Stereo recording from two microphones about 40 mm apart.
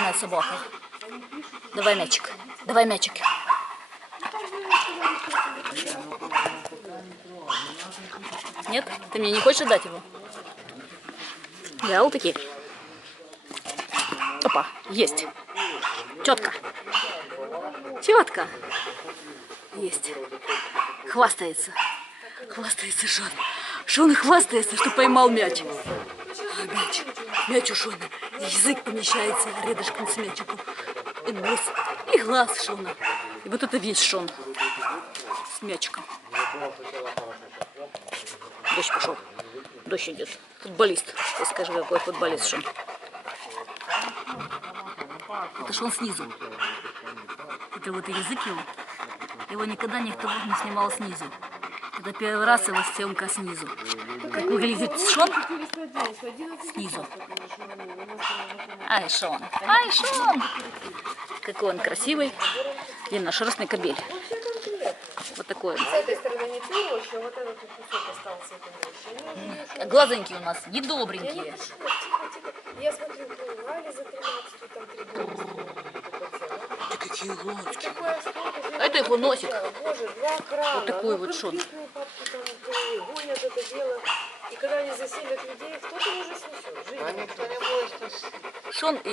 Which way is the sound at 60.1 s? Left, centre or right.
Centre.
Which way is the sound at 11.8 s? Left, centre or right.
Centre.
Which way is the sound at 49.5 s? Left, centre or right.
Centre.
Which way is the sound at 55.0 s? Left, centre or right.
Left.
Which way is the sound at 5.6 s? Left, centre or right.
Centre.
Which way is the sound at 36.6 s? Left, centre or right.
Centre.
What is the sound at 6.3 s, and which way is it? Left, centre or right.
Speech, centre.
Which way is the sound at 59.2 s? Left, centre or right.
Left.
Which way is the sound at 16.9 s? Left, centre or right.
Centre.